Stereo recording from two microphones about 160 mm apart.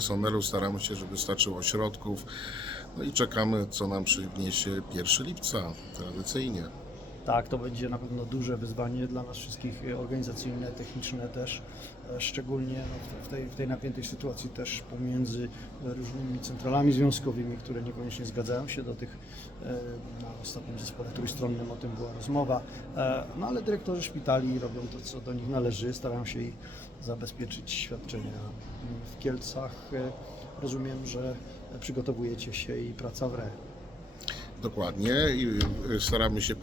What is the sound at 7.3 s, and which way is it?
Speech, 15° left (ahead or behind).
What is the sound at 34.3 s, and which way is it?
Speech, 30° right (ahead or behind).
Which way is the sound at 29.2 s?
10° left (ahead or behind).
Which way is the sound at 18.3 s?
15° left (ahead or behind).